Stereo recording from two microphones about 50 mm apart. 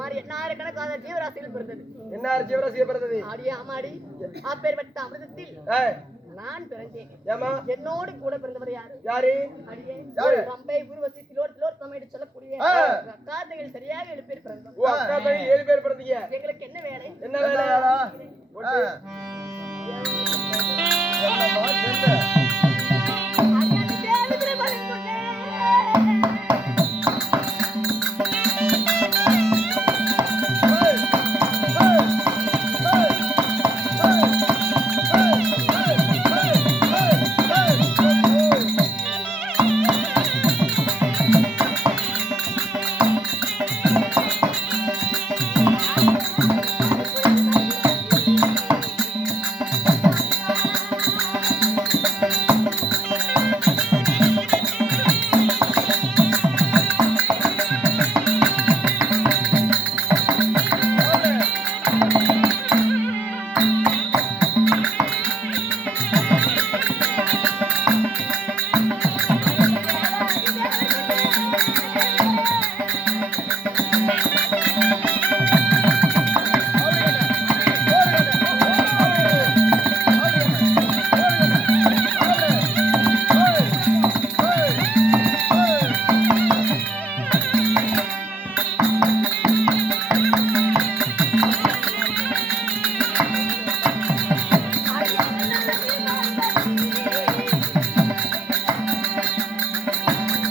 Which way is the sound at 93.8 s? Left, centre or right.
Right.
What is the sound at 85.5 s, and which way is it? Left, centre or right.
Music, right.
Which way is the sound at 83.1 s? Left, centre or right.
Right.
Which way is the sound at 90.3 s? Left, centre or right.
Right.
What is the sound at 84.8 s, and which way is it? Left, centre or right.
Music, right.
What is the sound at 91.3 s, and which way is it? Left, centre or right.
Music, centre.